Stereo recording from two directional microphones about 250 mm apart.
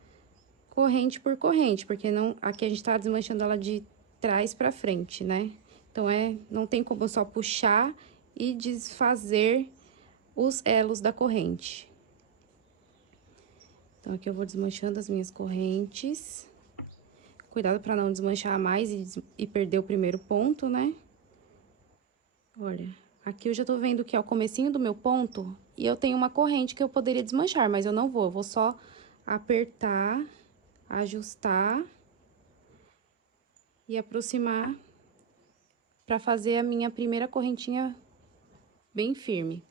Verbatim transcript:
corrente por corrente, porque não, aqui a gente tá desmanchando ela de trás pra frente, né? Então, é, não tem como só puxar e desfazer os elos da corrente. Então, aqui eu vou desmanchando as minhas correntes. Cuidado pra não desmanchar mais e, e perder o primeiro ponto, né? Olha, aqui eu já tô vendo que é o comecinho do meu ponto e eu tenho uma corrente que eu poderia desmanchar, mas eu não vou. Eu vou só apertar, ajustar e aproximar pra fazer a minha primeira correntinha bem firme.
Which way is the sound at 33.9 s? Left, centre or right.
Right.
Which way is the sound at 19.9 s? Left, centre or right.
Right.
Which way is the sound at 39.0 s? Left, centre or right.
Centre.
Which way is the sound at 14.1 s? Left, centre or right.
Right.